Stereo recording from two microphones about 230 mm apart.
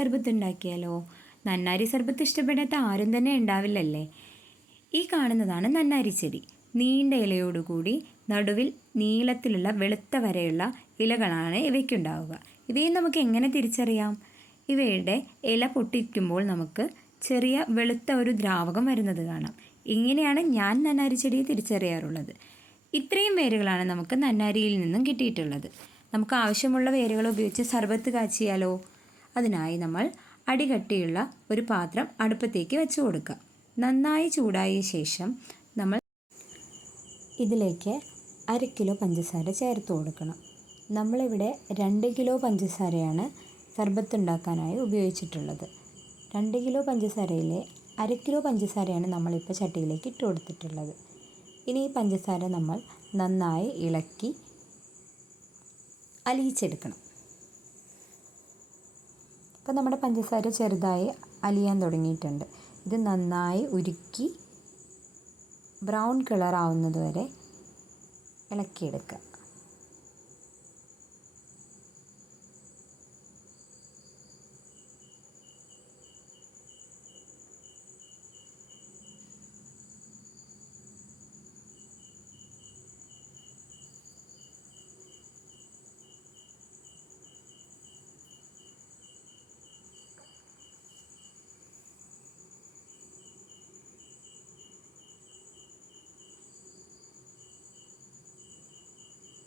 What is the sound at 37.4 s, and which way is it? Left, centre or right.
A woman's voice, centre.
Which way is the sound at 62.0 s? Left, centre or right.
Centre.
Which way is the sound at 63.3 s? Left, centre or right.
Centre.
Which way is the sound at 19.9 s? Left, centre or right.
Centre.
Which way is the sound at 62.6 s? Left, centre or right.
Centre.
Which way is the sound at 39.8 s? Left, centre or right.
Centre.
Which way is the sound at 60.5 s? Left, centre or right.
Centre.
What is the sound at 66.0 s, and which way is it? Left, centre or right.
Speech, centre.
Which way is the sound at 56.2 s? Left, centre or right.
Centre.